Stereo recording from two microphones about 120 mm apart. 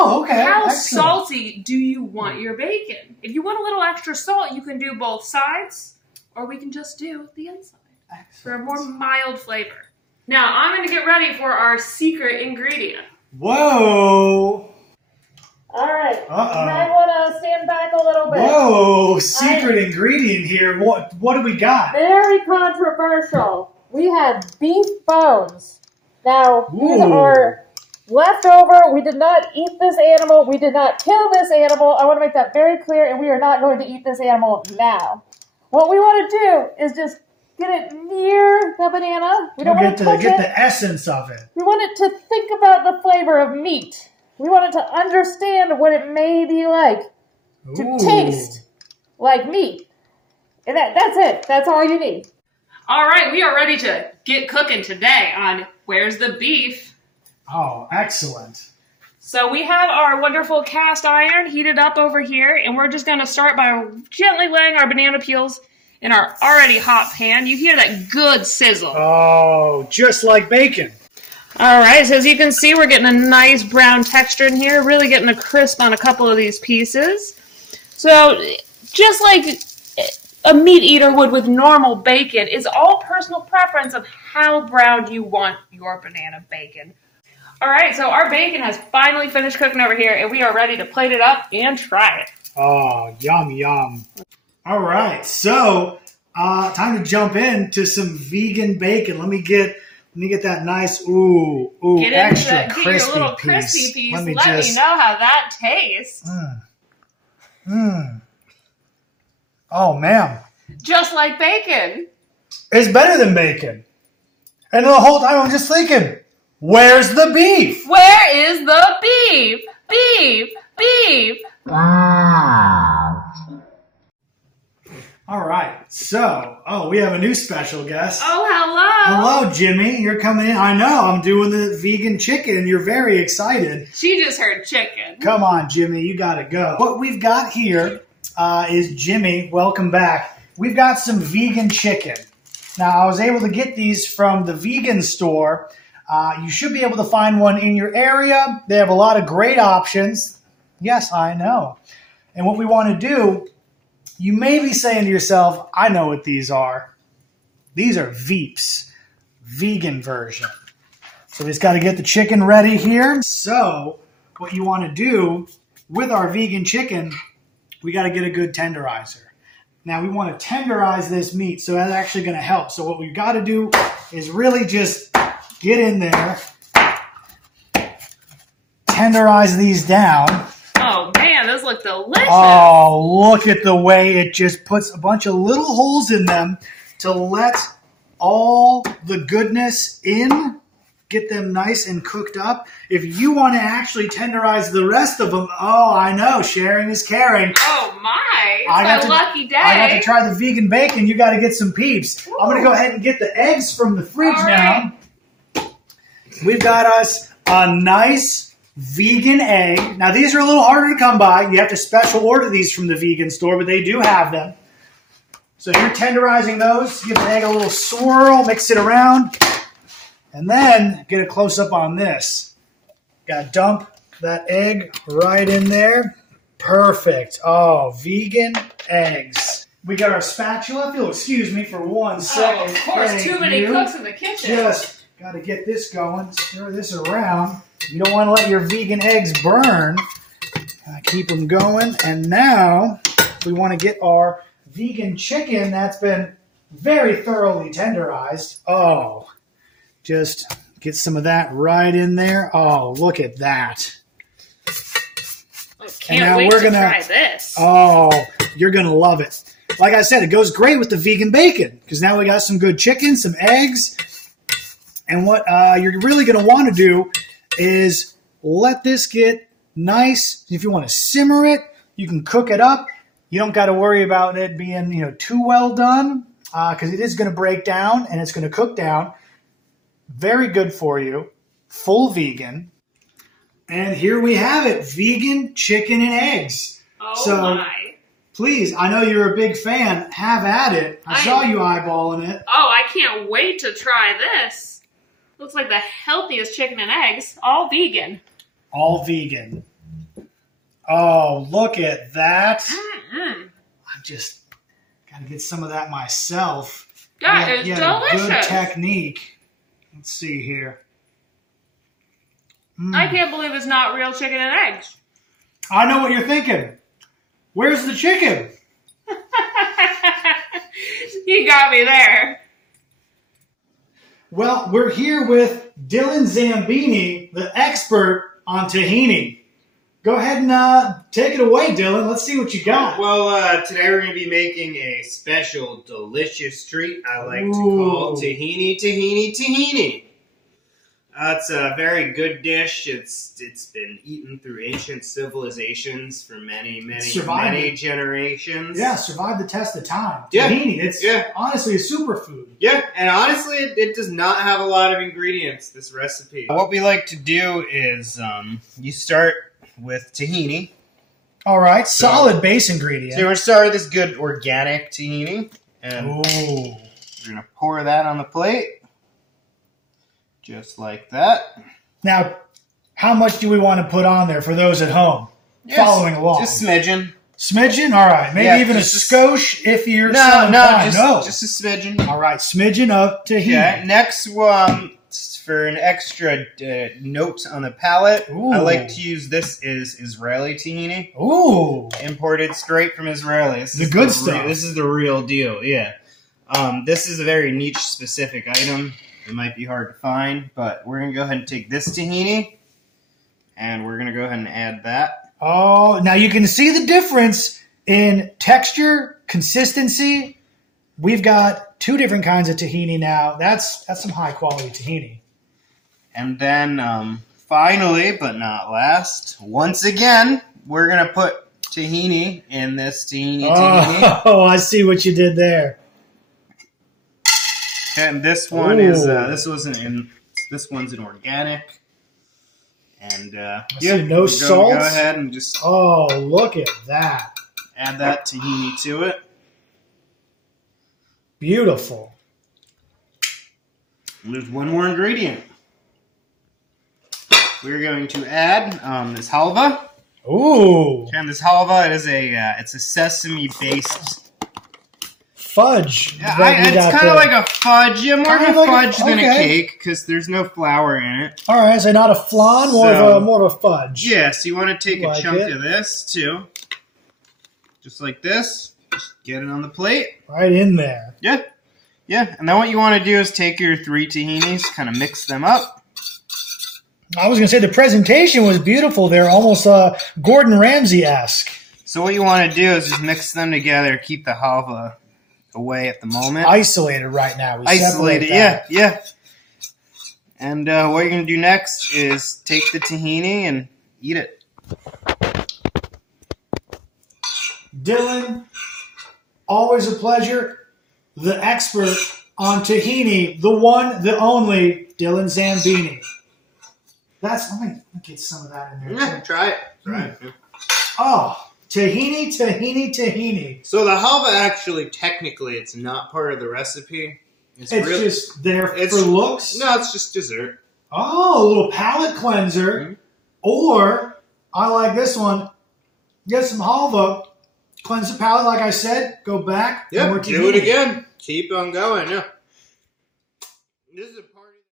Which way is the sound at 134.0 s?
15° left (ahead or behind).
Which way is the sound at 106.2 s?
15° right (ahead or behind).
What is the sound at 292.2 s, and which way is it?
A woman's voice, 15° left (ahead or behind).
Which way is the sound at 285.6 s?
Centre (ahead or behind).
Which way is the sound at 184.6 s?
15° right (ahead or behind).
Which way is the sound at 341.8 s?
Centre (ahead or behind).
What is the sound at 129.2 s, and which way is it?
A man's voice, 25° right (ahead or behind).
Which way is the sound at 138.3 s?
15° right (ahead or behind).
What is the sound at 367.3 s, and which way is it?
Speech, 5° right (ahead or behind).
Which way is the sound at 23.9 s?
5° left (ahead or behind).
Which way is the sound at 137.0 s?
25° right (ahead or behind).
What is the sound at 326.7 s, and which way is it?
Speech, centre (ahead or behind).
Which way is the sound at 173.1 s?
15° right (ahead or behind).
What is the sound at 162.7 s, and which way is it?
Speech, 25° right (ahead or behind).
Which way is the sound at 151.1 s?
15° right (ahead or behind).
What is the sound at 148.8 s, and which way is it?
Speech, centre (ahead or behind).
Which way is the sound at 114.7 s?
25° right (ahead or behind).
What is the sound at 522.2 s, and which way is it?
Speech, 20° right (ahead or behind).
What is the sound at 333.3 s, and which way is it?
Speech, 5° left (ahead or behind).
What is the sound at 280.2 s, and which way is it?
Speech, 30° right (ahead or behind).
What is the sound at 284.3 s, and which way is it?
Speech, 25° right (ahead or behind).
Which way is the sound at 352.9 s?
5° left (ahead or behind).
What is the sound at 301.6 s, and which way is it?
Speech, 55° right (ahead or behind).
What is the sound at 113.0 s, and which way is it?
Speech, 20° right (ahead or behind).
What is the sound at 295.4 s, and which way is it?
A woman's voice, 20° left (ahead or behind).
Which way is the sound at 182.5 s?
20° right (ahead or behind).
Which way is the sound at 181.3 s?
20° left (ahead or behind).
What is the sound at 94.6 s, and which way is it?
Speech, 15° right (ahead or behind).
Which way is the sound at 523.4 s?
20° right (ahead or behind).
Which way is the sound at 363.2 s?
Centre (ahead or behind).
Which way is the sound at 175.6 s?
10° right (ahead or behind).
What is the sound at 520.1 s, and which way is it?
Speech, 10° right (ahead or behind).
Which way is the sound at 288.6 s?
5° right (ahead or behind).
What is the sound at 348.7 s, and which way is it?
Speech, 15° right (ahead or behind).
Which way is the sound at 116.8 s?
30° right (ahead or behind).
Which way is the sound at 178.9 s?
15° right (ahead or behind).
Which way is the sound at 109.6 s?
10° right (ahead or behind).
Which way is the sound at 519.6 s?
Centre (ahead or behind).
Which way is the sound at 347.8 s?
10° left (ahead or behind).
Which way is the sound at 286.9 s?
15° left (ahead or behind).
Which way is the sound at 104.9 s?
40° left (ahead or behind).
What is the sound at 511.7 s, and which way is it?
Speech, 15° right (ahead or behind).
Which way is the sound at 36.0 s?
5° left (ahead or behind).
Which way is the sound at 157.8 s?
30° right (ahead or behind).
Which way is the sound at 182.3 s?
30° right (ahead or behind).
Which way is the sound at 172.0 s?
Centre (ahead or behind).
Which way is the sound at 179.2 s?
25° right (ahead or behind).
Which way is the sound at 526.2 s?
15° right (ahead or behind).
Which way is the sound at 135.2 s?
30° right (ahead or behind).